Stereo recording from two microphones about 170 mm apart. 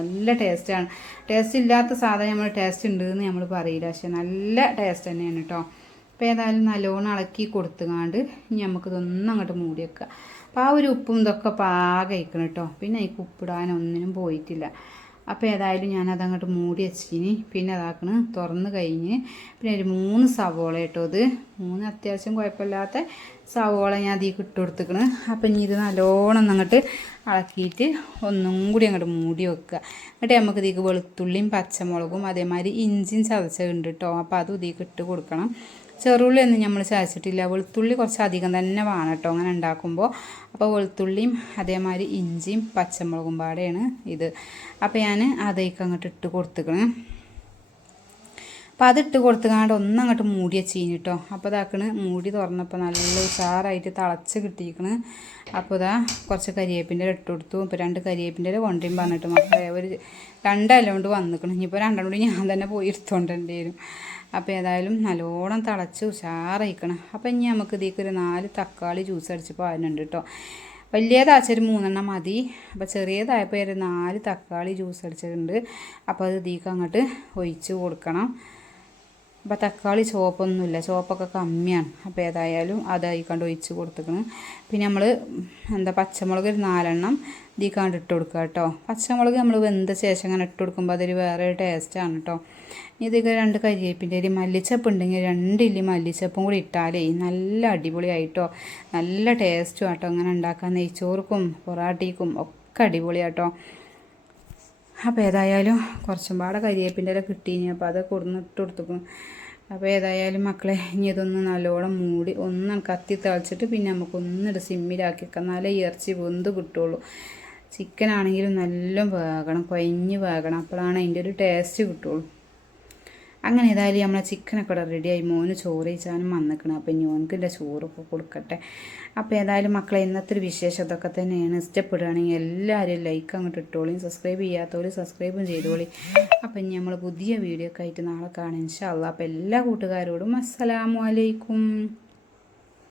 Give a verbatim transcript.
നല്ല ടേസ്റ്റാണ്. ടേസ്റ്റ് ഇല്ലാത്ത സാധനം നമ്മൾ ടേസ്റ്റ് ഉണ്ട് എന്ന് നമ്മൾ പറയില്ല, പക്ഷെ നല്ല ടേസ്റ്റ് തന്നെയാണ് കേട്ടോ. അപ്പോൾ ഏതായാലും നല്ലോണം ഇളക്കി കൊടുത്തുകൊണ്ട് ഇനി നമുക്കിതൊന്നും അങ്ങോട്ട് മൂടി വെക്കുക. അപ്പോൾ ആ ഒരു ഉപ്പും ഇതൊക്കെ പാകം കഴിക്കണം കേട്ടോ. പിന്നെ അതിക്ക് ഉപ്പിടാനൊന്നിനും പോയിട്ടില്ല. അപ്പോൾ ഏതായാലും ഞാനതങ്ങോട്ട് മൂടി വെച്ചിന്. പിന്നെ അതാക്കണ് തുറന്ന് കഴിഞ്ഞ് പിന്നെ ഒരു മൂന്ന് സവോള കേട്ടോ, ഇത് മൂന്ന് അത്യാവശ്യം കുഴപ്പമില്ലാത്ത സവോള ഞാൻ അതിലേക്ക് ഇട്ട് കൊടുത്തിക്കണ്. അപ്പം ഇനി ഇത് നല്ലോണം അങ്ങോട്ട് ഇളക്കിയിട്ട് ഒന്നും കൂടി അങ്ങോട്ട് മൂടി വെക്കുക. എന്നിട്ട് നമുക്ക് ഇതിലേക്ക് വെളുത്തുള്ളിയും പച്ചമുളകും അതേമാതിരി ഇഞ്ചിയും ചതച്ചുണ്ട് കേട്ടോ. അപ്പോൾ അതും ഇതിലേക്ക് ഇട്ട് കൊടുക്കണം. ചെറുള്ളി ഒന്നും നമ്മൾ ചതച്ചിട്ടില്ല. വെളുത്തുള്ളി കുറച്ച് അധികം തന്നെ വേണം കേട്ടോ അങ്ങനെ ഉണ്ടാക്കുമ്പോൾ. അപ്പോൾ വെളുത്തുള്ളിയും അതേമാതിരി ഇഞ്ചിയും പച്ചമുളകും പാടെയാണ് ഇത്. അപ്പോൾ ഞാൻ അതേക്ക് അങ്ങോട്ട് ഇട്ട് കൊടുത്തിക്കണം. അപ്പോൾ അതിട്ട് കൊടുത്തുകൊണ്ട് ഒന്നും അങ്ങോട്ട് മൂടി വെച്ചിന് കേട്ടോ. അപ്പോൾ ഇതാക്കണ് മൂടി തുറന്നപ്പോൾ നല്ല ഉഷാറായിട്ട് തിളച്ച് കിട്ടിയിരിക്കണ്. അപ്പോൾ ഇതാ കുറച്ച് കരിവേപ്പിൻ്റെ ഇട്ട് കൊടുത്തു. ഇപ്പോൾ രണ്ട് കരിവേപ്പിൻ്റെ കൊണ്ടേയും പറഞ്ഞിട്ട് മക്കളെ ഒരു രണ്ടല്ല കൊണ്ട് വന്നിക്കണം. ഇനിയിപ്പോൾ രണ്ടെണ്ണം കൂടി ഞാൻ തന്നെ പോയി എടുത്തോണ്ടേണ്ടി വരും. അപ്പോൾ ഏതായാലും നല്ലോണം തിളച്ച് ഉഷാറായിക്കണം. അപ്പോൾ ഇനി നമുക്ക് ഇതിലേക്ക് ഒരു നാല് തക്കാളി ജ്യൂസ് അടിച്ച് പാരുന്നുണ്ട് കേട്ടോ. വലിയതാച്ചൊരു മൂന്നെണ്ണം മതി. അപ്പോൾ ചെറിയതായപ്പോൾ ഒരു നാല് തക്കാളി ജ്യൂസ് അടിച്ചിട്ടുണ്ട്. അപ്പോൾ അത് ഇതിലേക്ക് അങ്ങോട്ട് ഒഴിച്ച് കൊടുക്കണം. അപ്പോൾ തക്കാളി ചുവപ്പൊന്നുമില്ല, ചുവപ്പൊക്കെ കമ്മിയാണ്. അപ്പോൾ ഏതായാലും അതായിക്കൊണ്ട് ഒഴിച്ച് കൊടുത്തിക്കണം. പിന്നെ നമ്മൾ എന്താ പച്ചമുളക് ഒരു നാലെണ്ണം ഇതിക്കാണ്ട് ഇട്ട് കൊടുക്കുക കേട്ടോ. പച്ചമുളക് നമ്മൾ വെന്ത ശേഷം അങ്ങനെ ഇട്ട് കൊടുക്കുമ്പോൾ അതൊരു വേറെ ടേസ്റ്റാണ് കേട്ടോ. ഇതൊക്കെ രണ്ട് കരിവേപ്പിൻ്റെ ഒരു മല്ലിച്ചപ്പ് ഉണ്ടെങ്കിൽ രണ്ട് ഇല്ലി മല്ലിച്ചപ്പും കൂടി ഇട്ടാലേ നല്ല അടിപൊളിയായിട്ടോ, നല്ല ടേസ്റ്റും ആട്ടോ. അങ്ങനെ ഉണ്ടാക്കാൻ നെയ്ച്ചോർക്കും പൊറാട്ടയ്ക്കും ഒക്കെ അടിപൊളിയാട്ടോ. അപ്പോൾ ഏതായാലും കുറച്ചും പാടെ കരിവേപ്പിൻ്റെ ഇല കിട്ടീനി. അപ്പോൾ അത് കൊടുന്ന് ഇട്ട് കൊടുത്തുക്കും. അപ്പോൾ ഏതായാലും മക്കളെ ഇനി ഇതൊന്ന് നല്ലോണം മൂടി ഒന്ന് കത്തി തിളച്ചിട്ട് പിന്നെ നമുക്കൊന്നിട്ട് സിമ്മിലാക്കി വെക്കാം. എന്നാലേ ഇറച്ചി വെന്ത് കിട്ടുള്ളൂ. ചിക്കനാണെങ്കിലും നല്ല വേകണം, കൊയഞ്ഞ് വേകണം. അപ്പോഴാണ് അതിൻ്റെ ഒരു ടേസ്റ്റ് കിട്ടുള്ളൂ. അങ്ങനെ ഏതായാലും നമ്മളെ ചിക്കനൊക്കെ ഇവിടെ റെഡിയായി. മോന് ചോറ് കഴിച്ചാനും വന്നിക്കണം. അപ്പോൾ ഇനി ഓനക്കില്ല ചോറൊക്കെ കൊടുക്കട്ടെ. അപ്പോൾ ഏതായാലും മക്കളെ ഇന്നത്തെ ഒരു വിശേഷം ഇതൊക്കെ തന്നെയാണ്. ഇഷ്ടപ്പെടുകയാണെങ്കിൽ എല്ലാവരും ലൈക്ക് അങ്ങോട്ട് ഇട്ടോളിയും, സബ്സ്ക്രൈബ് ചെയ്യാത്തവർ സബ്സ്ക്രൈബും ചെയ്തോളി. അപ്പം ഇനി നമ്മൾ പുതിയ വീഡിയോ ഒക്കെ ആയിട്ട് നാളെ കാണാം ഇൻഷാ അല്ലാഹ്. അപ്പോൾ എല്ലാ കൂട്ടുകാരോടും അസ്സലാമു അലൈക്കും.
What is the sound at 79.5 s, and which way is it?
A woman's voice, centre (ahead or behind).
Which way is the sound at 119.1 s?
10° right (ahead or behind).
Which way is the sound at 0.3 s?
5° left (ahead or behind).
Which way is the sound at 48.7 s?
5° left (ahead or behind).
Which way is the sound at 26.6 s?
20° left (ahead or behind).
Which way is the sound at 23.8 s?
5° left (ahead or behind).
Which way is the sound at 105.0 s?
Centre (ahead or behind).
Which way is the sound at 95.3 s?
10° right (ahead or behind).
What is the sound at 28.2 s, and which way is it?
A woman's voice, 5° right (ahead or behind).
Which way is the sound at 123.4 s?
5° right (ahead or behind).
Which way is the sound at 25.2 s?
15° left (ahead or behind).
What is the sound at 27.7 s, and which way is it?
Speech, 10° left (ahead or behind).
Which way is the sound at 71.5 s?
10° right (ahead or behind).